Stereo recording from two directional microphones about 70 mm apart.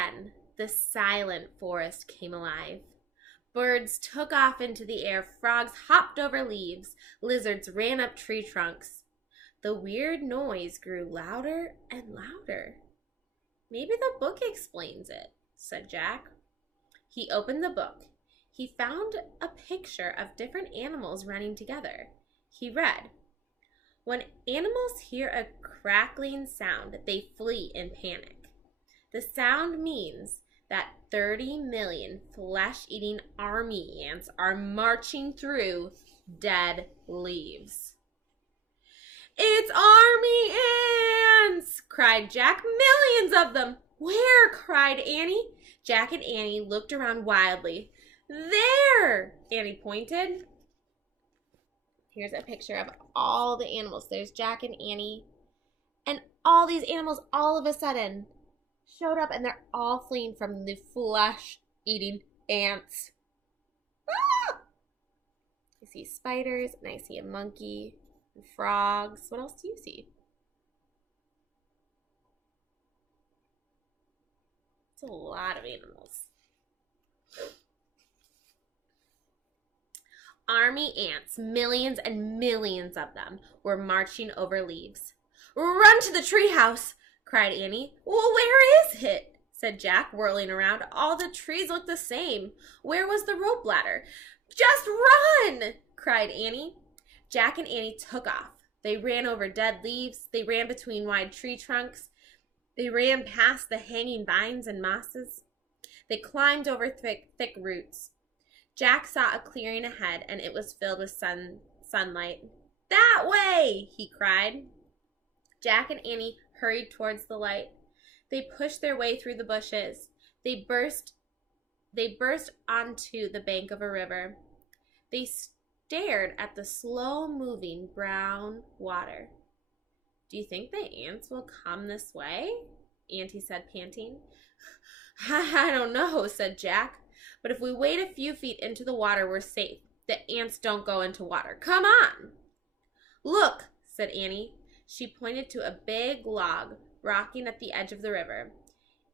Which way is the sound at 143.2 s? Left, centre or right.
Right.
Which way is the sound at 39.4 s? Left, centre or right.
Right.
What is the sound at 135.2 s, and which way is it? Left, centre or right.
Speech, right.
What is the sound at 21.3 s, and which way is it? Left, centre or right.
Speech, right.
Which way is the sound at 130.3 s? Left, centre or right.
Right.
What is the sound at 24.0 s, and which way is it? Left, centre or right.
Speech, right.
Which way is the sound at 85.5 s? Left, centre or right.
Right.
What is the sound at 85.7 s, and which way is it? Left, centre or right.
A woman's voice, right.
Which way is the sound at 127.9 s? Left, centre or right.
Right.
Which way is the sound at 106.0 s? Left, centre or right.
Right.